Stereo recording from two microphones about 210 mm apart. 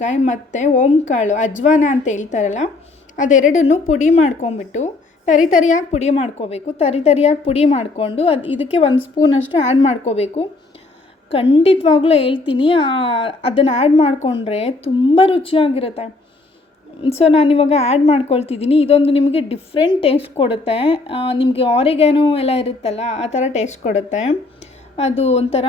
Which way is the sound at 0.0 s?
35° left (ahead or behind).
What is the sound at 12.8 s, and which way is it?
A woman's voice, 25° left (ahead or behind).